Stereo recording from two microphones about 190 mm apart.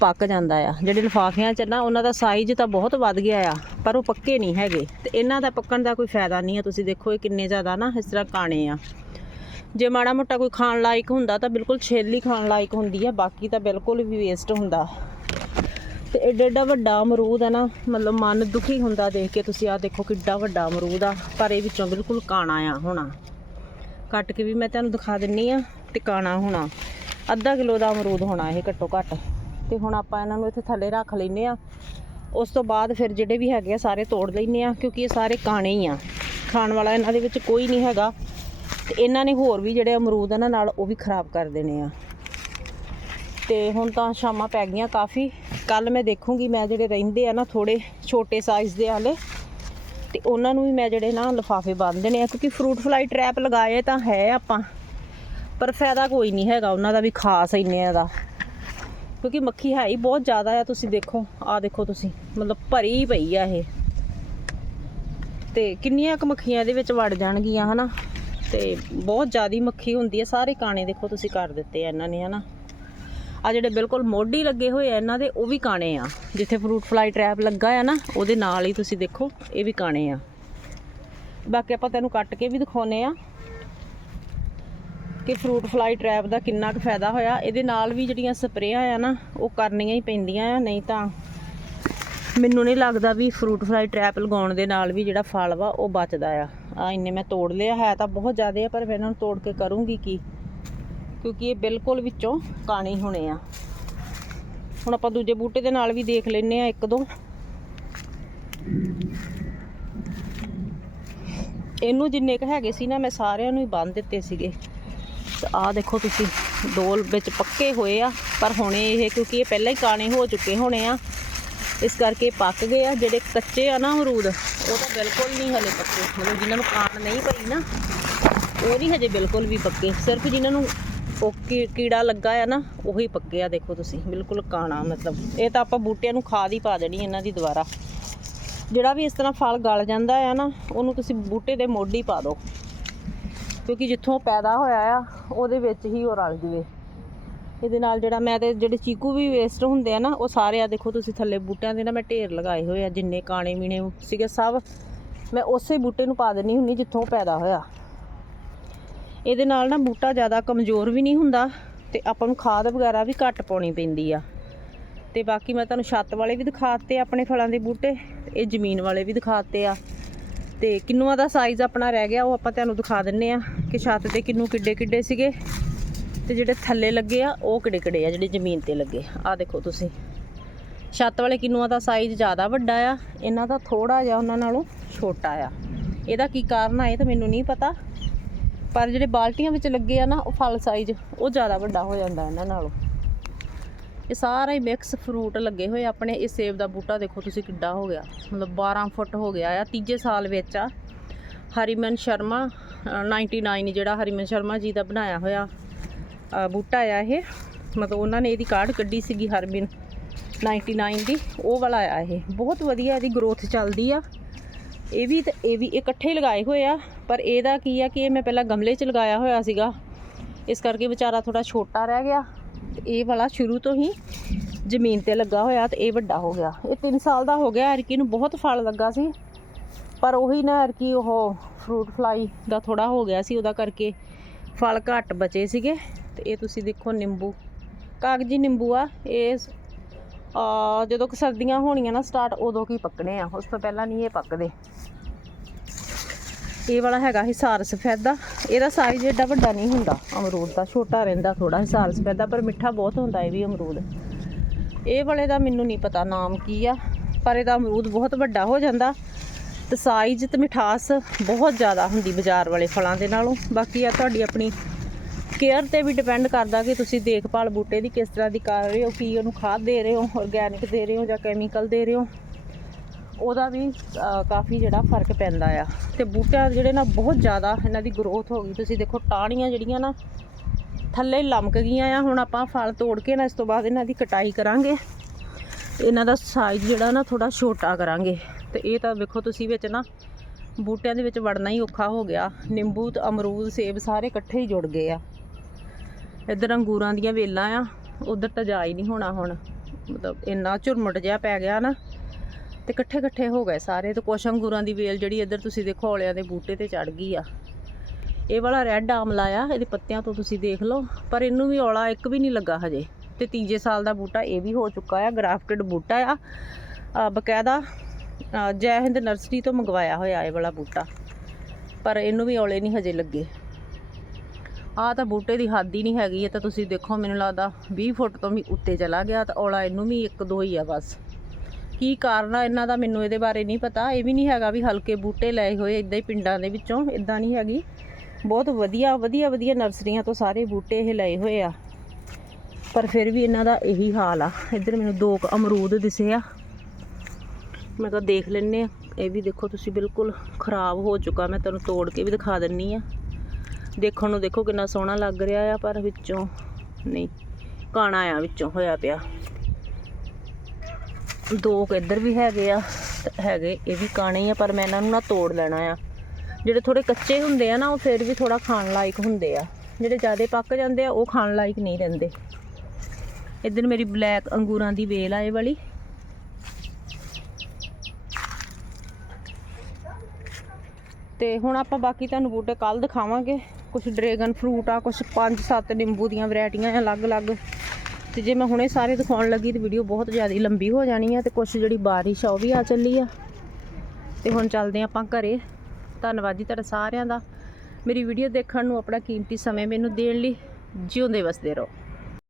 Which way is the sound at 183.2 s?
10° right (ahead or behind).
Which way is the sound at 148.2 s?
5° right (ahead or behind).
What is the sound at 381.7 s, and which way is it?
Speech, 5° right (ahead or behind).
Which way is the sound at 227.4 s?
Centre (ahead or behind).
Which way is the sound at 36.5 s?
15° right (ahead or behind).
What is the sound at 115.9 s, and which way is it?
Speech, 35° right (ahead or behind).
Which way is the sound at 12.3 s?
25° left (ahead or behind).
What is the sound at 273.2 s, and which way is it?
Speech, 15° right (ahead or behind).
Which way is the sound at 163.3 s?
5° left (ahead or behind).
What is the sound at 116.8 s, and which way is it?
A woman's voice, centre (ahead or behind).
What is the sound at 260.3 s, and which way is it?
Speech, centre (ahead or behind).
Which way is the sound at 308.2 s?
10° right (ahead or behind).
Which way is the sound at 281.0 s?
Centre (ahead or behind).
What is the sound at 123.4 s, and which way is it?
Speech, 5° left (ahead or behind).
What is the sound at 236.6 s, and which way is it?
Speech, centre (ahead or behind).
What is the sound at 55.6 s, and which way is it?
Speech, 10° left (ahead or behind).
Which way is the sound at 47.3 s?
5° left (ahead or behind).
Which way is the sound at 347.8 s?
Centre (ahead or behind).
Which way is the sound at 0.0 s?
20° right (ahead or behind).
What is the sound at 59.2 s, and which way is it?
Speech, 5° right (ahead or behind).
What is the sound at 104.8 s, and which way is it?
A woman's voice, 5° right (ahead or behind).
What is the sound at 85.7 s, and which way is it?
Speech, 5° right (ahead or behind).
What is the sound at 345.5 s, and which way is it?
Speech, 15° left (ahead or behind).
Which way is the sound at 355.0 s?
5° left (ahead or behind).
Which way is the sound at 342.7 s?
20° left (ahead or behind).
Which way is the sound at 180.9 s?
Centre (ahead or behind).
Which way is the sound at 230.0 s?
15° left (ahead or behind).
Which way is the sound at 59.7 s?
10° left (ahead or behind).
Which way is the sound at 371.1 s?
10° left (ahead or behind).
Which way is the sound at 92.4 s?
Centre (ahead or behind).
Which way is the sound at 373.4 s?
Centre (ahead or behind).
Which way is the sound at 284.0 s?
15° right (ahead or behind).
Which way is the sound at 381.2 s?
10° left (ahead or behind).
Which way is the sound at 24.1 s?
10° left (ahead or behind).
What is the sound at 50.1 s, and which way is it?
Speech, 5° right (ahead or behind).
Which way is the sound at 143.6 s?
5° right (ahead or behind).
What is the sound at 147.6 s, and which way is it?
Speech, 25° left (ahead or behind).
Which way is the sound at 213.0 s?
15° right (ahead or behind).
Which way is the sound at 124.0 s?
5° right (ahead or behind).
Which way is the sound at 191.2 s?
10° right (ahead or behind).